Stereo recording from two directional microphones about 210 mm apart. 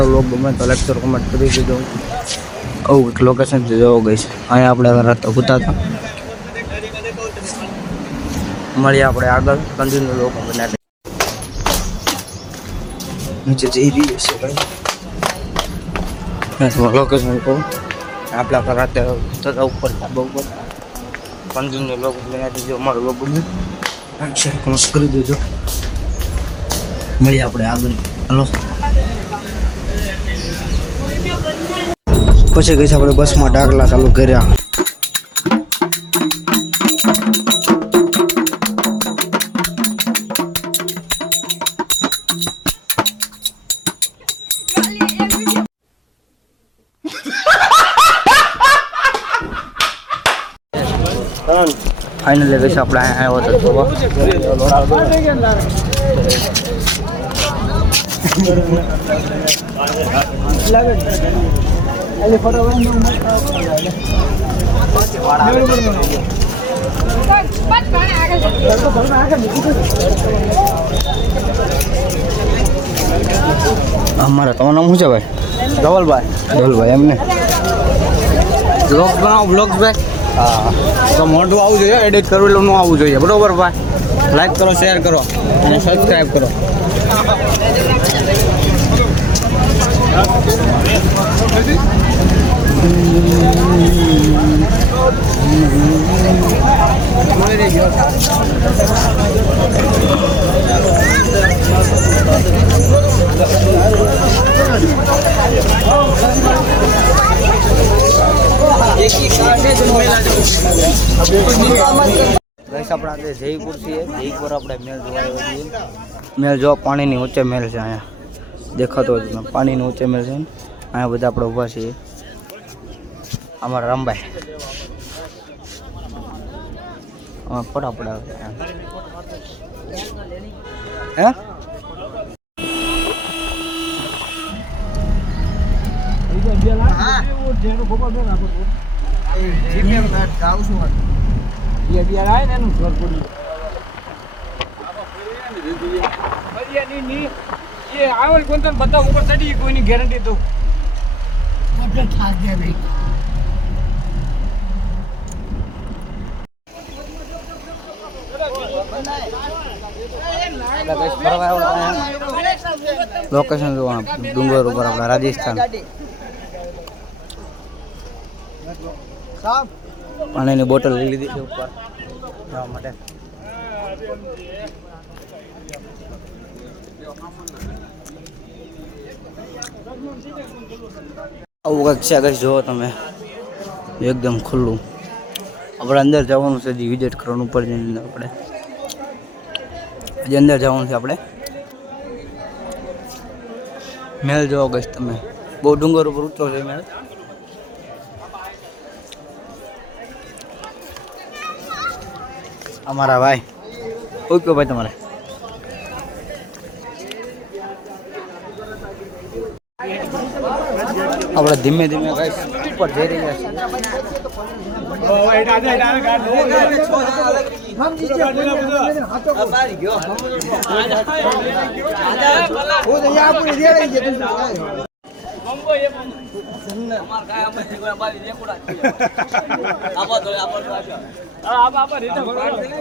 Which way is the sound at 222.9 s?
45° left (ahead or behind).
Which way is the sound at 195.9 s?
20° left (ahead or behind).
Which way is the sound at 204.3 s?
5° left (ahead or behind).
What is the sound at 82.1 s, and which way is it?
Speech, 10° left (ahead or behind).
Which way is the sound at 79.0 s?
25° left (ahead or behind).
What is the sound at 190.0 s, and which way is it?
A man's voice, 15° left (ahead or behind).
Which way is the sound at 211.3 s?
25° left (ahead or behind).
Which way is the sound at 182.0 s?
25° left (ahead or behind).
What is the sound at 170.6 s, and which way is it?
A man's voice, 25° left (ahead or behind).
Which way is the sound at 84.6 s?
35° left (ahead or behind).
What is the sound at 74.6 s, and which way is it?
Speech, 25° right (ahead or behind).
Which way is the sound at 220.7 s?
25° right (ahead or behind).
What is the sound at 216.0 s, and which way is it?
Speech, 45° right (ahead or behind).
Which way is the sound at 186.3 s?
5° right (ahead or behind).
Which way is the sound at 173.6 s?
45° right (ahead or behind).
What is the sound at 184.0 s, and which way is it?
A man's voice, 5° left (ahead or behind).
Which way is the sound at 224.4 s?
30° left (ahead or behind).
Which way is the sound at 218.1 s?
30° right (ahead or behind).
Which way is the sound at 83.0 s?
10° right (ahead or behind).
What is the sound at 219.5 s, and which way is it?
Speech, 45° right (ahead or behind).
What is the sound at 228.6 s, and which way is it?
Speech, 45° left (ahead or behind).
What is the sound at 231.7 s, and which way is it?
Speech, 50° right (ahead or behind).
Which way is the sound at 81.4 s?
40° left (ahead or behind).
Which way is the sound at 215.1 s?
50° left (ahead or behind).